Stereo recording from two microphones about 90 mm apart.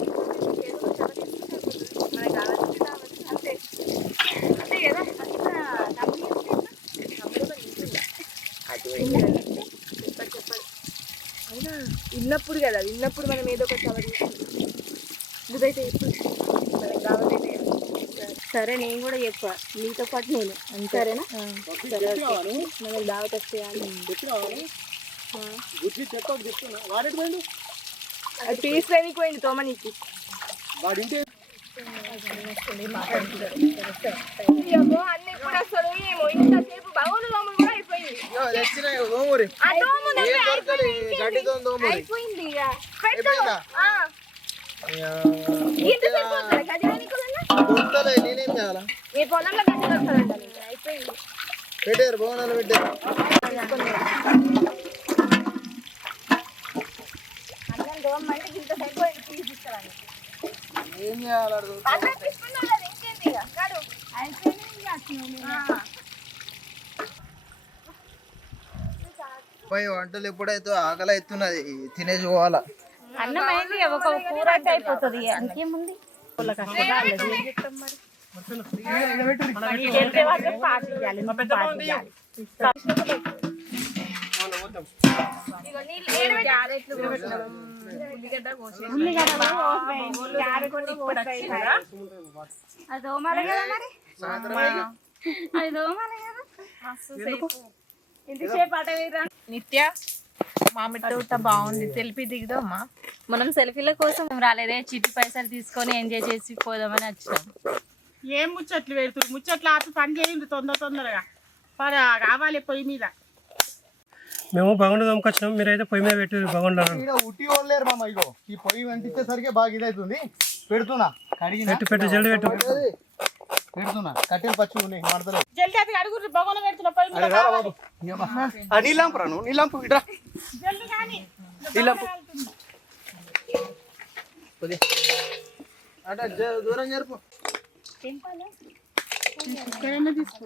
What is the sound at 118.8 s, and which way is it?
Whip, 55° left (ahead or behind).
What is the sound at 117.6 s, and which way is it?
Whip, 50° left (ahead or behind).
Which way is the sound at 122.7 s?
20° left (ahead or behind).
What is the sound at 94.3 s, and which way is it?
Speech, 35° right (ahead or behind).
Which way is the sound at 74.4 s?
15° right (ahead or behind).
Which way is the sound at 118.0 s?
40° left (ahead or behind).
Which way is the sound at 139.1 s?
20° left (ahead or behind).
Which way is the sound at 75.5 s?
50° right (ahead or behind).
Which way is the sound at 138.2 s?
30° left (ahead or behind).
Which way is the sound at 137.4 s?
20° left (ahead or behind).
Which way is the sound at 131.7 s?
25° right (ahead or behind).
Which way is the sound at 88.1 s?
40° right (ahead or behind).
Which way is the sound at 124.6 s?
60° left (ahead or behind).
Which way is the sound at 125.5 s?
Centre (ahead or behind).